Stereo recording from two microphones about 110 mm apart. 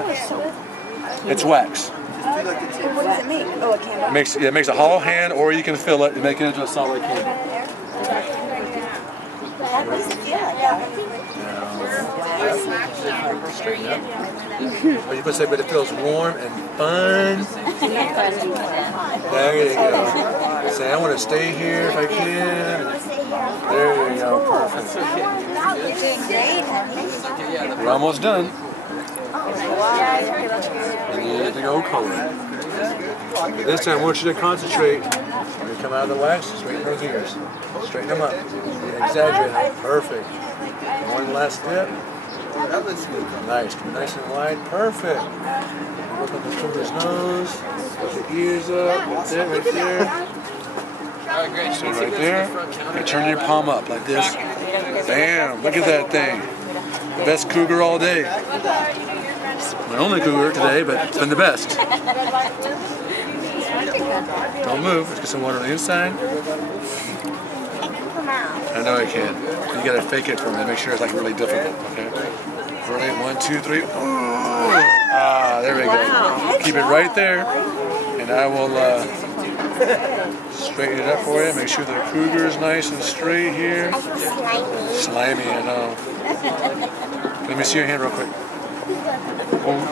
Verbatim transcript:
It's wax. Uh, what does it make? Oh, a candle. It makes, yeah, it makes a hollow hand, or you can fill it and make it into a solid candle. But you put say, but it feels warm and fun. There you go. Say, I want to stay here if I can. There you go. Perfect. We're almost done. And you need to go color. But this time I want you to concentrate when you come out of the wax, straighten those ears. Straighten them up. Exaggerate them. Perfect. One last step. Nice. Nice and wide. Perfect. Look at the trigger's nose. Put the ears up. That's it right there. So right there. You turn your palm up like this. Bam. Look at that thing. The best cougar all day. My only cougar today, but it's been the best. Don't move. Let's get some water on the inside. I know I can. You gotta fake it for me. Make sure it's like really difficult. Okay. Ready? One, two, three. Ooh. Ah, there we go. Keep it right there, and I will uh, straighten it up for you. Make sure the cougar is nice and straight here. Slimy, I know. Let me see your hand real quick.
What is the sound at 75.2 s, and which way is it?
Speech, 10° right (ahead or behind).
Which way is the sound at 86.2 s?
25° left (ahead or behind).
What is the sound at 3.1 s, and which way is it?
Speech, 25° right (ahead or behind).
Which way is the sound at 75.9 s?
25° left (ahead or behind).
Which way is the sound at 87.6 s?
10° right (ahead or behind).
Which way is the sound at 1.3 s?
5° right (ahead or behind).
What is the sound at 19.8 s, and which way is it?
Chatter, 25° left (ahead or behind).